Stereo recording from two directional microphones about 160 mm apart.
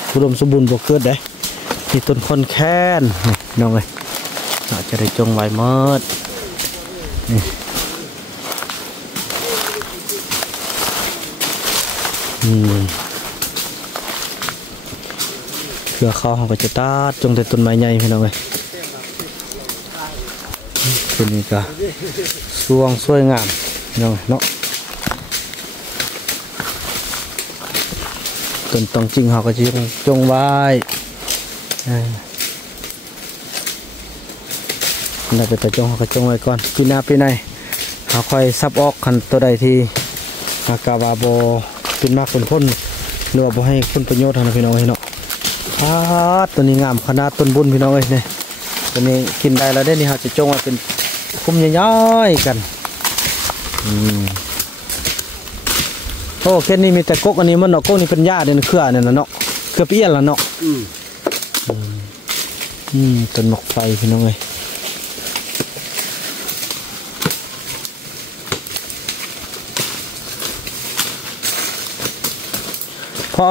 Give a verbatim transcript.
อุดมสมบูรณ์บกเกิดได้มีต้นคอนแค้นน้องเลยเราจะได้จงไว้หมดอืมเพื่อเขาเขาก็จะตัดจงแต่ต้นไม้ใหญ่พี่น้องเลยตัวนี้ก็สวงสวยงามน้องเนาะต้นตองจริงเขาก็จะจงไว้เราไปแต่จงเขาก็จงไว้ก่อนปีหน้าปีไหนเขาค่อยซับออกคันตัวใดที่อากาบาโบเป็นมากเป็นพ้นหรือว่าบ่ให้พ้นประโยชน์นะพี่น้องเนาะตัวนี้งามขนาดต้นบุญพี่น้องเลยเนี่ยตัวนี้กินได้แล้วได้นี่เขาจะจงไว้เป็นคุ้มย่อยๆกันอืมโอ้แค่นี้มีแต่กกอันนี้มันเนาะกกนี่เป็นหญ้าเนี่ยเครือเนี่ยนะเนาะเครือเปี้ยนละเนาะอืมอืมต้นหมกไฟพี่น้องเลย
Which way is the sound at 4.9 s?
Centre (ahead or behind).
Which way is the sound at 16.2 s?
40° left (ahead or behind).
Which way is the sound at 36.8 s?
25° left (ahead or behind).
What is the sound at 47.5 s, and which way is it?
Speech, 10° left (ahead or behind).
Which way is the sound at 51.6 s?
10° left (ahead or behind).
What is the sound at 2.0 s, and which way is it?
Speech, 35° left (ahead or behind).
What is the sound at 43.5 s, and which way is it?
Speech, 55° left (ahead or behind).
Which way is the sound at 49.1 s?
10° left (ahead or behind).